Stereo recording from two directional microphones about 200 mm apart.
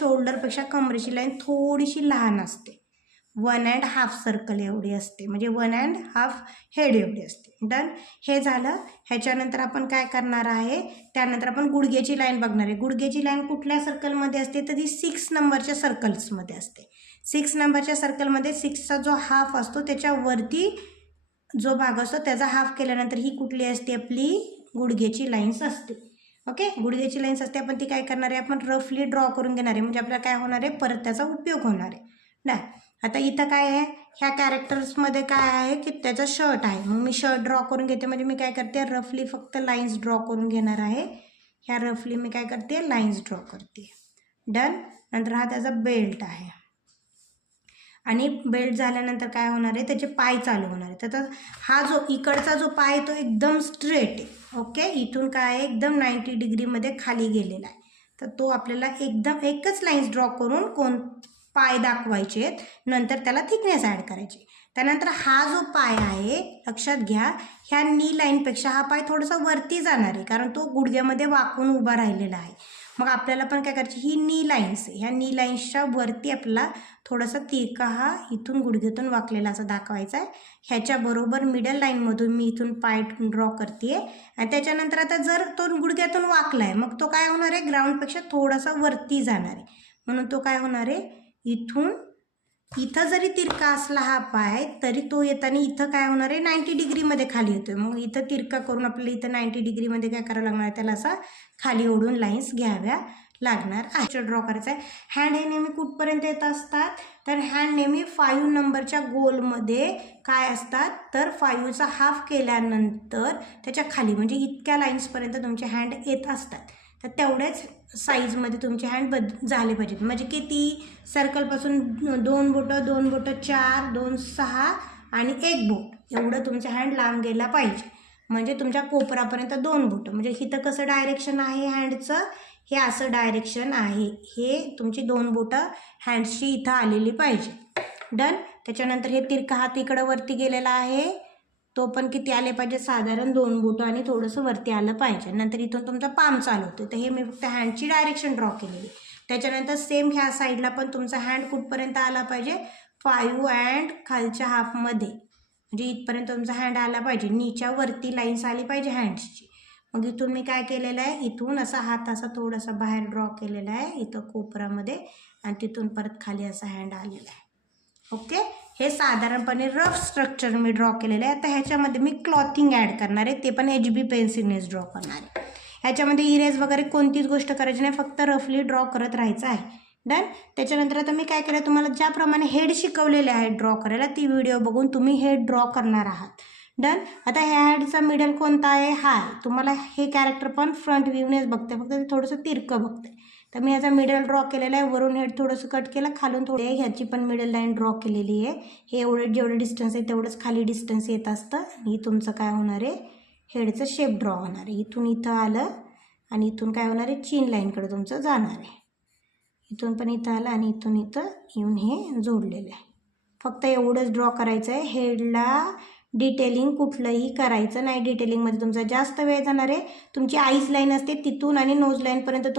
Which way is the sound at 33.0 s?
50° right (ahead or behind).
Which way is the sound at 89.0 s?
50° right (ahead or behind).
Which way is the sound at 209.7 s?
30° right (ahead or behind).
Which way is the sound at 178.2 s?
45° right (ahead or behind).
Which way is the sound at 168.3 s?
55° right (ahead or behind).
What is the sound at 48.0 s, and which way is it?
A woman's voice, 45° right (ahead or behind).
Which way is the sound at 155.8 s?
50° right (ahead or behind).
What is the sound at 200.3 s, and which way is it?
A woman's voice, 35° right (ahead or behind).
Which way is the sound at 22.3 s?
45° right (ahead or behind).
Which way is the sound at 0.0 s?
50° right (ahead or behind).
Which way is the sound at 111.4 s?
45° right (ahead or behind).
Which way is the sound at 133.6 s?
40° right (ahead or behind).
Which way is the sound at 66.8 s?
50° right (ahead or behind).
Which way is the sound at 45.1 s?
40° right (ahead or behind).